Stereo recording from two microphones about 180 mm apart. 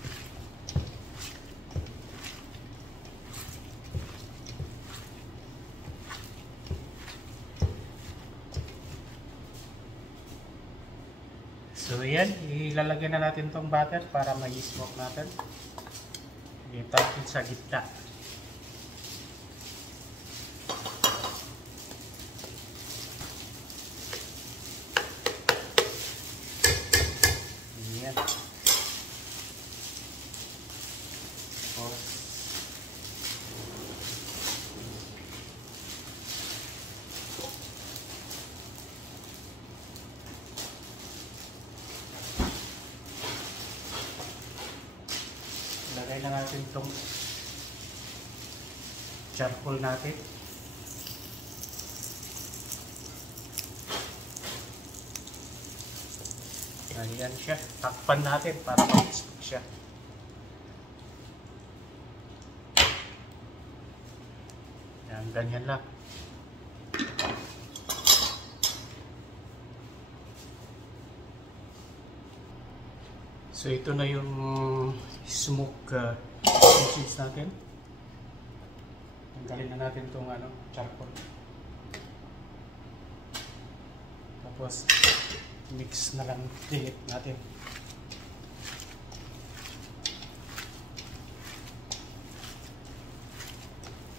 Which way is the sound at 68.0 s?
30° right (ahead or behind).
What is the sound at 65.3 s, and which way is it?
Speech, 5° right (ahead or behind).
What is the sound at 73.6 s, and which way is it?
Speech, centre (ahead or behind).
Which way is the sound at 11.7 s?
5° right (ahead or behind).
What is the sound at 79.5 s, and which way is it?
A man's voice, 10° right (ahead or behind).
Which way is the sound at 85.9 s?
5° right (ahead or behind).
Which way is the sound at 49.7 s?
15° right (ahead or behind).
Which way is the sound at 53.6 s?
Centre (ahead or behind).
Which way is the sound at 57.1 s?
Centre (ahead or behind).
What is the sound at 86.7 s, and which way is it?
A man's voice, 15° right (ahead or behind).